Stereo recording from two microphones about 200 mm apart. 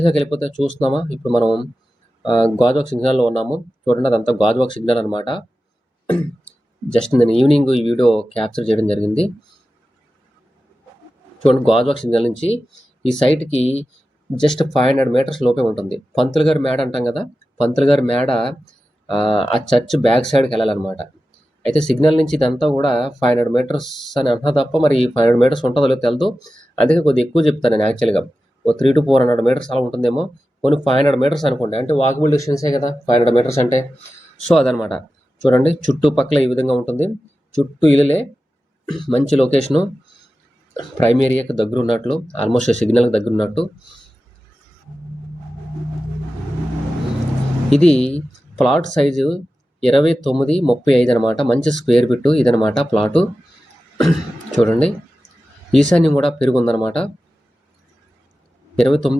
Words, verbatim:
వెళ్ళిపోతే చూస్తున్నామా ఇప్పుడు మనం గాజువాక్ సిగ్నల్లో ఉన్నాము. చూడండి అదంతా గాజువాక్ సిగ్నల్ అనమాట. జస్ట్ నేను ఈవినింగ్ ఈ వీడియో క్యాప్చర్ చేయడం జరిగింది. చూడండి గాజువాక్ సిగ్నల్ నుంచి ఈ సైట్కి జస్ట్ ఫైవ్ హండ్రెడ్ మీటర్స్ లోపే ఉంటుంది. పంతులు గారి మేడ అంటాం కదా, పంతులు గారి మేడ ఆ చర్చ్ బ్యాక్ సైడ్కి వెళ్ళాలన్నమాట. అయితే సిగ్నల్ నుంచి ఇదంతా కూడా ఫైవ్ హండ్రెడ్ మీటర్స్ అని అంటున్నా తప్ప మరి ఫైవ్ హండ్రెడ్ మీటర్స్ ఉంటుందో లేదో తెలదు. అందుకే కొద్దిగా ఎక్కువ చెప్తాను నేను. యాక్చువల్గా ఓ three to four hundred metres అలా ఉంటుందేమో, కొన్ని ఫైవ్ హండ్రెడ్ మీటర్స్ అనుకోండి. అంటే వాకబుల్ డిస్టెన్సే కదా ఫైవ్ హండ్రెడ్ మీటర్స్ అంటే. సో అదనమాట. చూడండి చుట్టుపక్కల ఈ విధంగా ఉంటుంది. చుట్టూ ఇల్లులే, మంచి లొకేషను, ప్రైమ్ ఏరియాకి దగ్గర ఉన్నట్లు, ఆల్మోస్ట్ సిగ్నల్కి దగ్గర ఉన్నట్టు. ఇది ప్లాట్ సైజు ఇరవై తొమ్మిది ముప్పై ఐదు అనమాట. మంచి స్క్వేర్ ఫీట్ ఇదనమాట ప్లాటు. చూడండి ఈశాన్యం కూడా పెరుగుందనమాట. ఇరవై తొమ్మిది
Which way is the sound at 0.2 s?
30° left (ahead or behind).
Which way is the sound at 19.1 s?
25° left (ahead or behind).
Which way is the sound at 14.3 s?
5° left (ahead or behind).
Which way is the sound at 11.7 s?
25° left (ahead or behind).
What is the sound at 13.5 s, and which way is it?
Speech, 30° left (ahead or behind).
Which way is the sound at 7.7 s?
25° left (ahead or behind).